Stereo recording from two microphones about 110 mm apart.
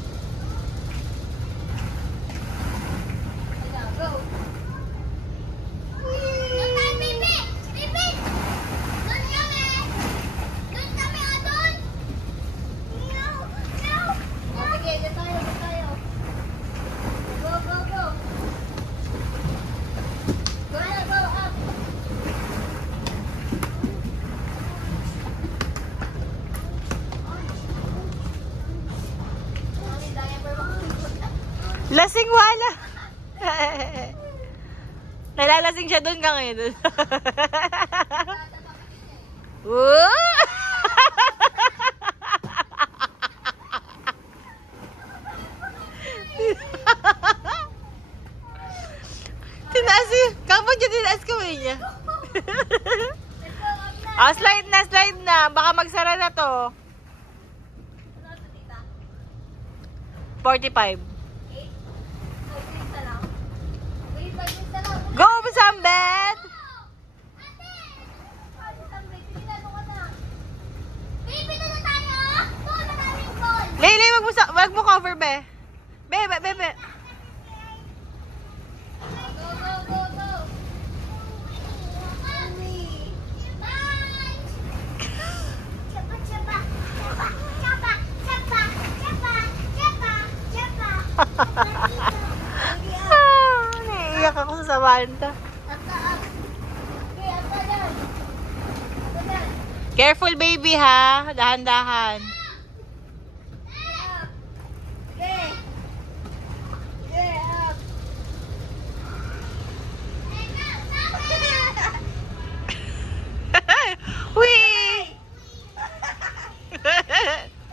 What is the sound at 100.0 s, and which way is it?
A woman's voice, 10° left (ahead or behind).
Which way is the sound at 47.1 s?
5° left (ahead or behind).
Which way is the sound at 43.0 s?
5° left (ahead or behind).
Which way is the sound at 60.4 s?
15° left (ahead or behind).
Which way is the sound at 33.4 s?
20° left (ahead or behind).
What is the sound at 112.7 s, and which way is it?
Music, 5° left (ahead or behind).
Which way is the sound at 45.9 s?
10° left (ahead or behind).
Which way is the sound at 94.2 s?
25° left (ahead or behind).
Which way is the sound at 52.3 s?
15° left (ahead or behind).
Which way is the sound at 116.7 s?
Centre (ahead or behind).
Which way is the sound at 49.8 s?
Centre (ahead or behind).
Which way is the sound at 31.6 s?
20° left (ahead or behind).